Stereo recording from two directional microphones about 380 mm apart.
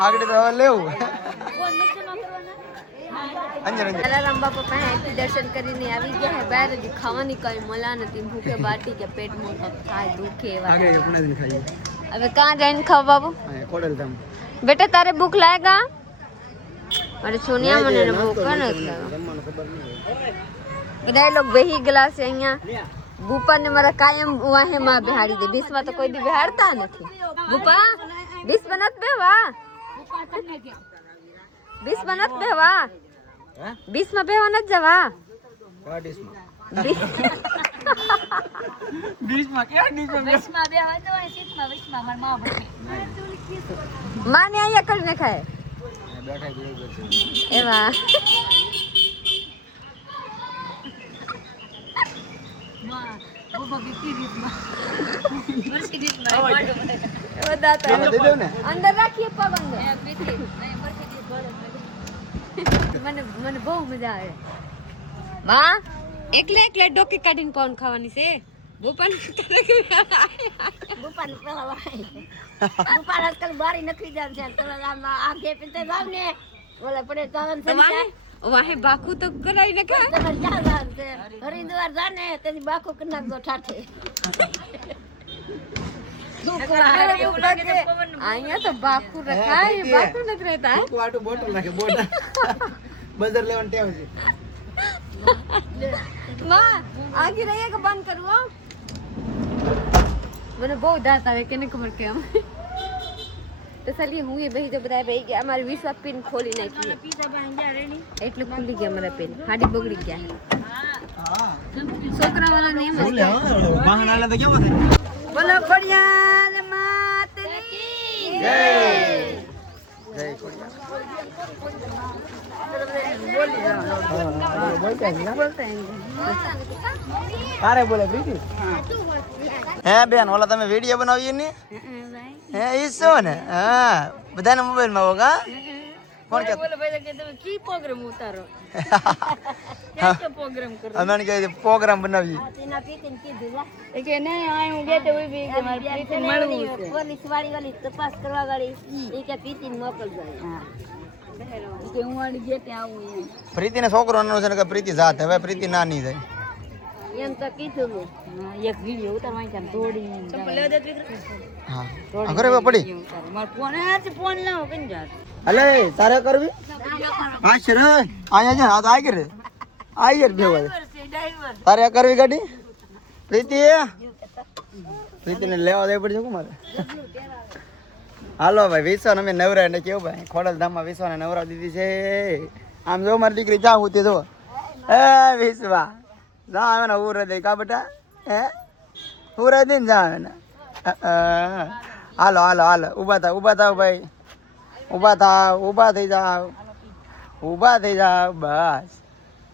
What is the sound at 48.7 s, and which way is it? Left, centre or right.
Vehicle, left.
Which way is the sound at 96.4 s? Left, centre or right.
Centre.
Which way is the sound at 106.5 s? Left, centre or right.
Centre.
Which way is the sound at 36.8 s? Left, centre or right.
Centre.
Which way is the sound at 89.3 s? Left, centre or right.
Right.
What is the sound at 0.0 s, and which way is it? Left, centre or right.
Speech, centre.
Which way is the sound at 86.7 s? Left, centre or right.
Right.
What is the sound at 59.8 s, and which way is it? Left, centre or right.
Speech, right.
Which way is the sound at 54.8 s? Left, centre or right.
Centre.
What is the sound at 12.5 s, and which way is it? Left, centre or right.
Speech, centre.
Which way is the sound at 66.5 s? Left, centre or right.
Centre.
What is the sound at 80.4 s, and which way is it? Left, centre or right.
Speech, centre.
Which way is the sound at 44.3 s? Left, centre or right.
Centre.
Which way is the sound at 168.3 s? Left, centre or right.
Centre.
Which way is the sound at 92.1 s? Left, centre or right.
Centre.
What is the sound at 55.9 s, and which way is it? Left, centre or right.
Speech, right.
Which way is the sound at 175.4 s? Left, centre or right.
Centre.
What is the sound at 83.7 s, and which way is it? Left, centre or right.
Speech, centre.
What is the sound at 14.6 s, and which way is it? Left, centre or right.
Speech, centre.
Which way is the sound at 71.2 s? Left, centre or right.
Centre.